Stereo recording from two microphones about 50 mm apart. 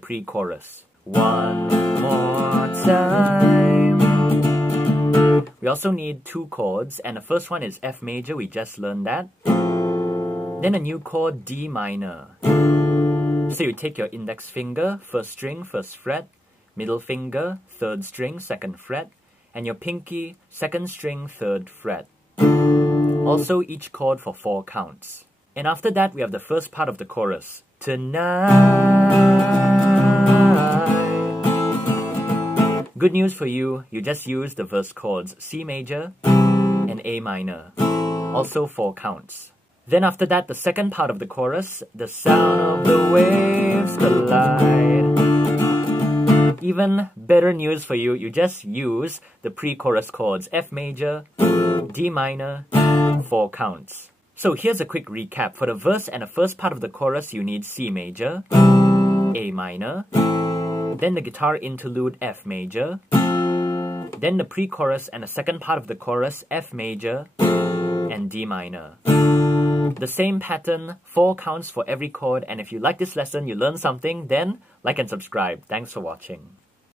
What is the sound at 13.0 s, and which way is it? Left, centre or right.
Music, left.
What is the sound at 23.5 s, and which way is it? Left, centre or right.
Speech, right.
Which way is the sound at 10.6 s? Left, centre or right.
Right.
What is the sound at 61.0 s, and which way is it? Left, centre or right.
Speech, right.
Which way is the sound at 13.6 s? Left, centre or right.
Right.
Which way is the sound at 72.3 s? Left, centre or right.
Right.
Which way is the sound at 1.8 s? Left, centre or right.
Left.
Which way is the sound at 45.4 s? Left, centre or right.
Left.